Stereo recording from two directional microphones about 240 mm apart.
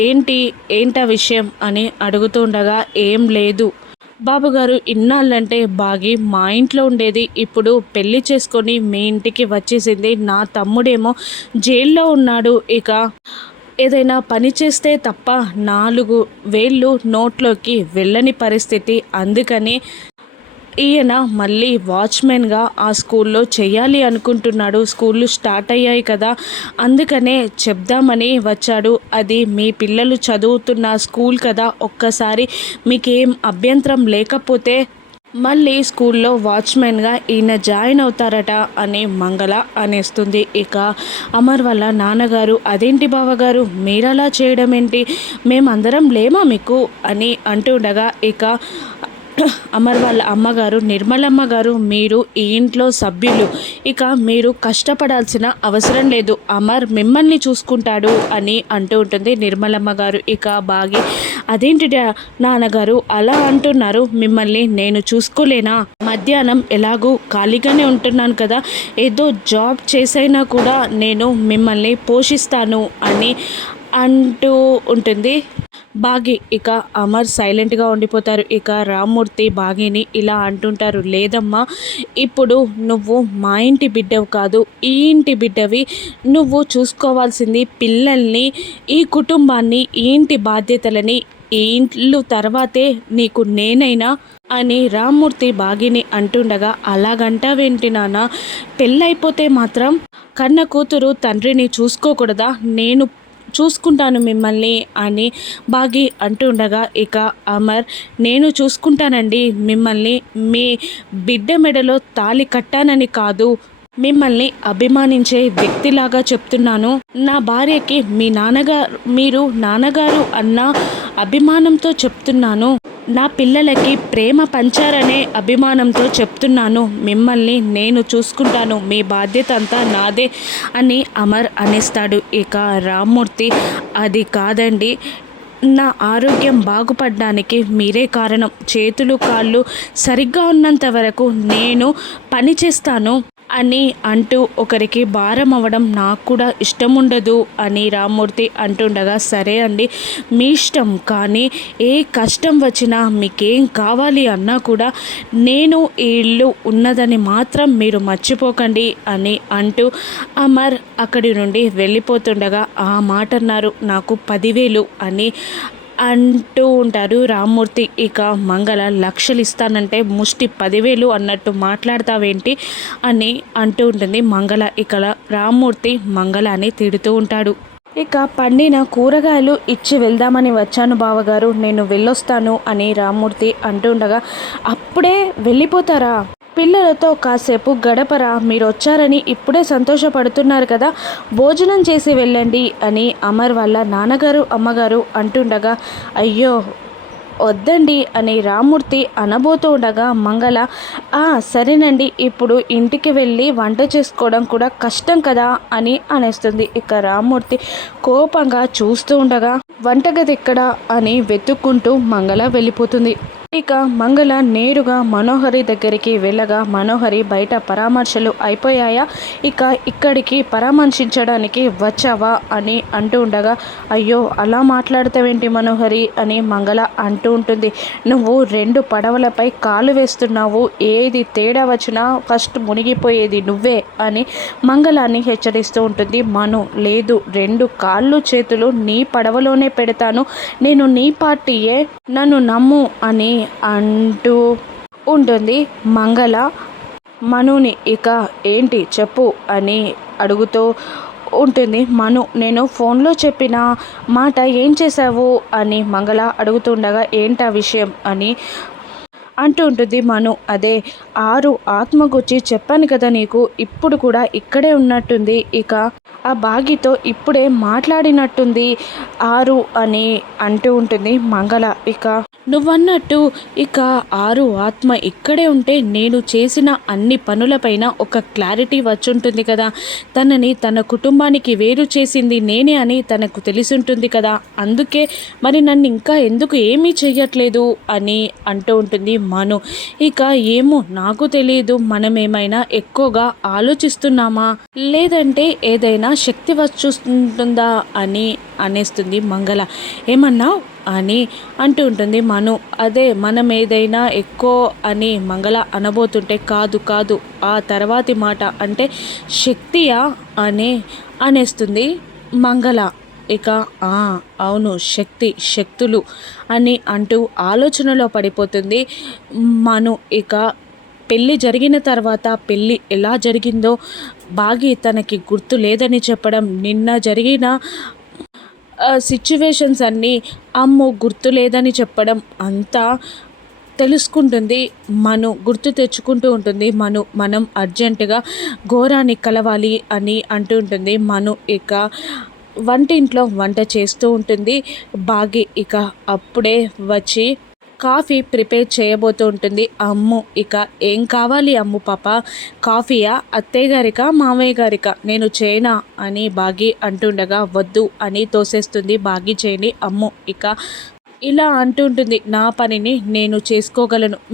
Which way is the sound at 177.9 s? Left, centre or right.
Centre.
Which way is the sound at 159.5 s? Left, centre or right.
Left.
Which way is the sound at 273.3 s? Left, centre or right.
Left.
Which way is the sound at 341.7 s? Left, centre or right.
Left.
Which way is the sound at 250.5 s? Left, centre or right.
Centre.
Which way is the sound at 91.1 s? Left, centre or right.
Left.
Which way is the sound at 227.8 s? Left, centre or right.
Centre.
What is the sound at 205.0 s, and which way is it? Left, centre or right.
Speech, centre.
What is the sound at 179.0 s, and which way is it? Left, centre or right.
Speech, left.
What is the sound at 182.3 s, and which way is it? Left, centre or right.
Speech, centre.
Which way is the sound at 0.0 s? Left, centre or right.
Left.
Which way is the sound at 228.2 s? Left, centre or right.
Centre.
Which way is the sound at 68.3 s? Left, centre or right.
Left.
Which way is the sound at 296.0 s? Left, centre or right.
Left.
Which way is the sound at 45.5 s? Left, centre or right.
Left.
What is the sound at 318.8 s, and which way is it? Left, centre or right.
Speech, left.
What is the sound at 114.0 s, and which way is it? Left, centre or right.
Speech, left.